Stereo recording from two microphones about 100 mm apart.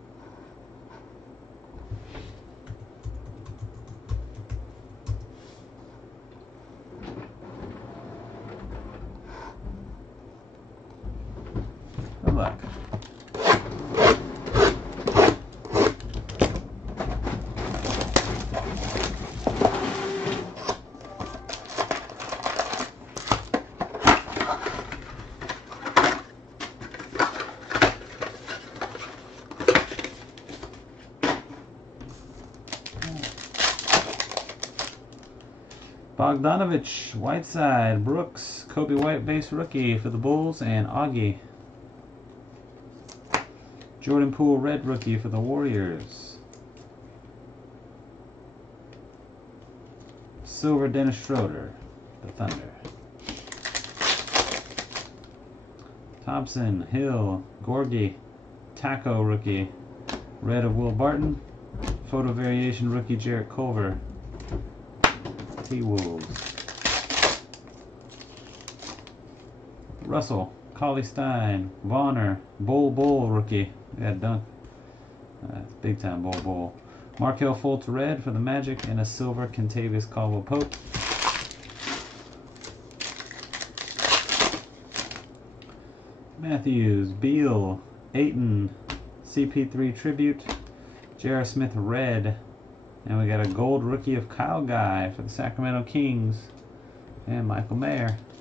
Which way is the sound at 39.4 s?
15° right (ahead or behind).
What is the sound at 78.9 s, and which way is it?
Speech, 15° right (ahead or behind).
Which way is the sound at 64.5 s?
5° left (ahead or behind).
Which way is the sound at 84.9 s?
20° right (ahead or behind).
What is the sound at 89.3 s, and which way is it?
Speech, 15° right (ahead or behind).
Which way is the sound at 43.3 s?
35° right (ahead or behind).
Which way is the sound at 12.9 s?
30° right (ahead or behind).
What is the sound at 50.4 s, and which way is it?
Speech, 15° right (ahead or behind).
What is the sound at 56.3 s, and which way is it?
Speech, 15° right (ahead or behind).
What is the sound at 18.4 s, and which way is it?
Pigeon, 25° right (ahead or behind).